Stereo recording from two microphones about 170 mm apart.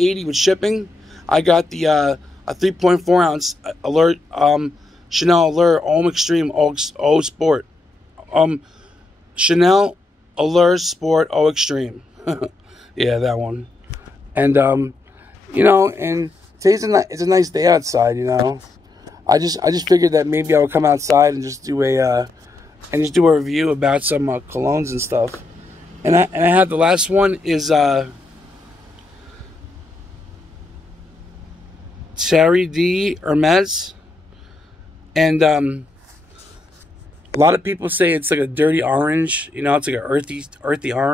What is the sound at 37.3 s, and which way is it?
Speech, 15° right (ahead or behind).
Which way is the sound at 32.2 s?
5° right (ahead or behind).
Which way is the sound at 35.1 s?
Centre (ahead or behind).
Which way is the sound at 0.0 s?
Centre (ahead or behind).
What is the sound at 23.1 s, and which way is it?
Speech, centre (ahead or behind).